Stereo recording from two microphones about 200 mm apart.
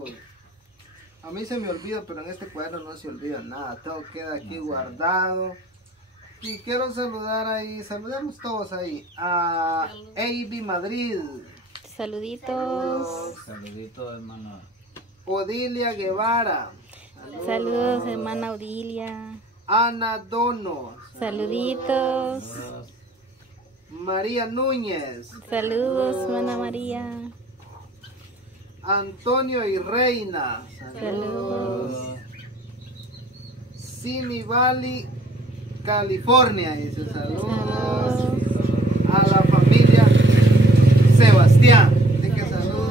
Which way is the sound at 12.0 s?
5° right (ahead or behind).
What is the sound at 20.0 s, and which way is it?
Speech, 25° right (ahead or behind).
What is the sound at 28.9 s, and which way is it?
A man's voice, 30° right (ahead or behind).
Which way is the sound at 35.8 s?
25° right (ahead or behind).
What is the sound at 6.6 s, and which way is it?
Speech, 25° right (ahead or behind).